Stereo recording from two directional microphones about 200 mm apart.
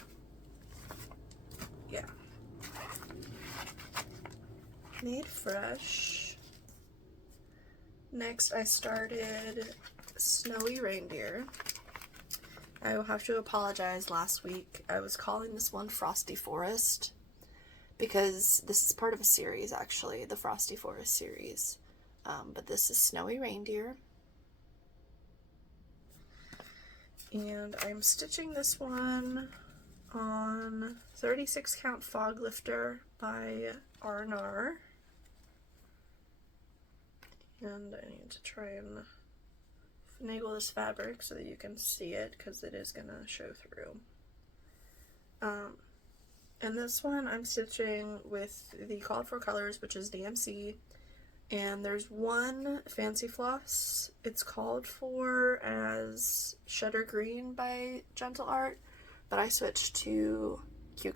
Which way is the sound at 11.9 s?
5° right (ahead or behind).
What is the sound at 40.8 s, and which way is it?
Speech, 10° right (ahead or behind).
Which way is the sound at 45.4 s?
15° right (ahead or behind).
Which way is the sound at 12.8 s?
15° right (ahead or behind).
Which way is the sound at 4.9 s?
10° right (ahead or behind).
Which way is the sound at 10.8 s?
15° right (ahead or behind).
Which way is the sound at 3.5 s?
5° right (ahead or behind).